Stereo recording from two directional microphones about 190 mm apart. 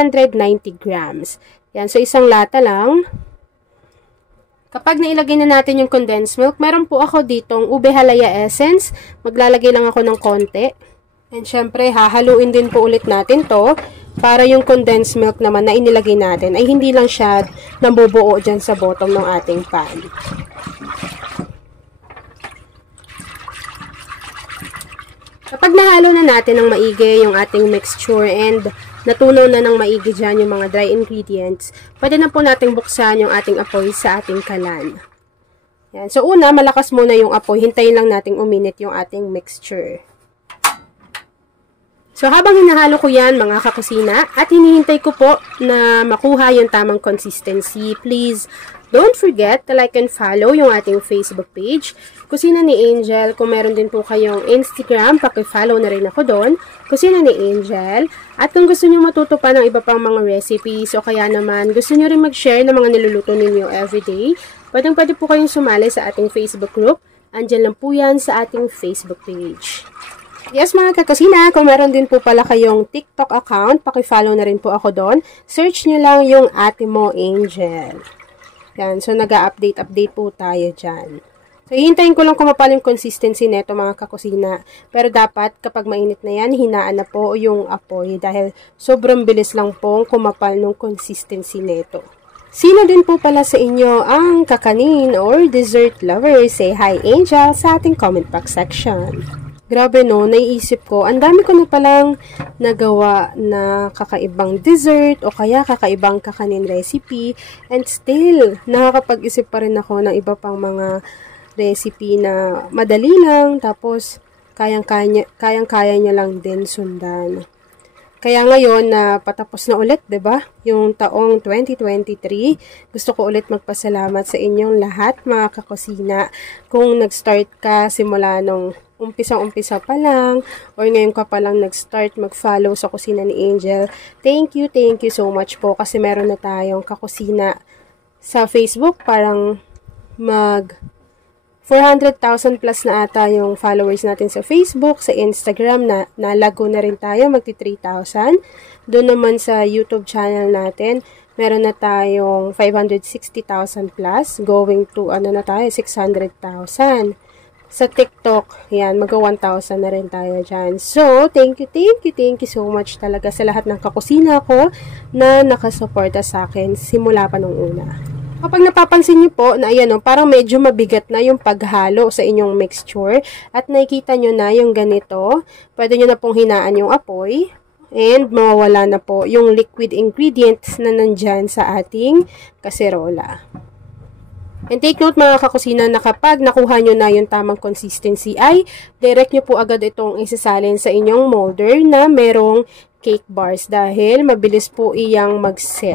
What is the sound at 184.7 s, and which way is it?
Speech, 40° left (ahead or behind).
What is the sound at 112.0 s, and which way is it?
A woman's voice, 40° left (ahead or behind).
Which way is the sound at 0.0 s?
35° left (ahead or behind).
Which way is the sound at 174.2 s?
30° left (ahead or behind).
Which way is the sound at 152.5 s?
35° left (ahead or behind).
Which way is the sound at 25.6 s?
30° left (ahead or behind).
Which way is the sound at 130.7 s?
35° left (ahead or behind).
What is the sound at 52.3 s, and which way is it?
Speech, 30° left (ahead or behind).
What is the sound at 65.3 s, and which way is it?
Speech, 35° left (ahead or behind).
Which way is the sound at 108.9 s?
40° left (ahead or behind).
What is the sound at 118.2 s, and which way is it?
A woman's voice, 40° left (ahead or behind).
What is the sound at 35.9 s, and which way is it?
Speech, 30° left (ahead or behind).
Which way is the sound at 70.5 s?
35° left (ahead or behind).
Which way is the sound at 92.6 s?
35° left (ahead or behind).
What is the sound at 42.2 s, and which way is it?
Speech, 35° left (ahead or behind).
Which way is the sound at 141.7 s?
30° left (ahead or behind).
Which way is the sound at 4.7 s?
25° left (ahead or behind).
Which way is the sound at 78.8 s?
35° left (ahead or behind).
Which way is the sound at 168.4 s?
35° left (ahead or behind).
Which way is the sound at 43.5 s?
35° left (ahead or behind).